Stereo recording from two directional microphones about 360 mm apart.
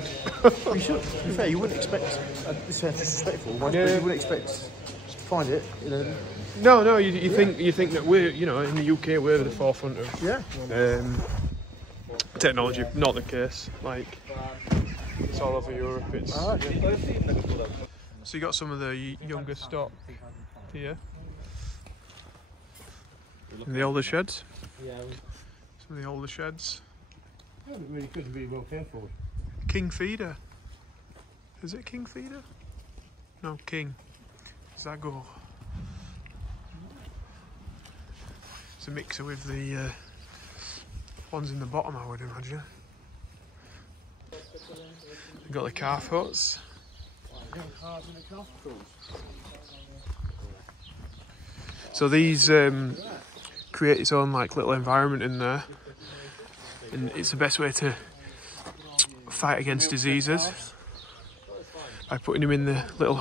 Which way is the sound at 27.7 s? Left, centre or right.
Right.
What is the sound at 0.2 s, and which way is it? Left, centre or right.
A man's voice, centre.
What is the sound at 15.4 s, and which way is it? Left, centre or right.
A man's voice, centre.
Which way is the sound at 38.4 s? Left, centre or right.
Right.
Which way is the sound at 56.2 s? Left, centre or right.
Centre.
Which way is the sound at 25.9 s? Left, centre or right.
Centre.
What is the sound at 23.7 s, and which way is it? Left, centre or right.
Speech, centre.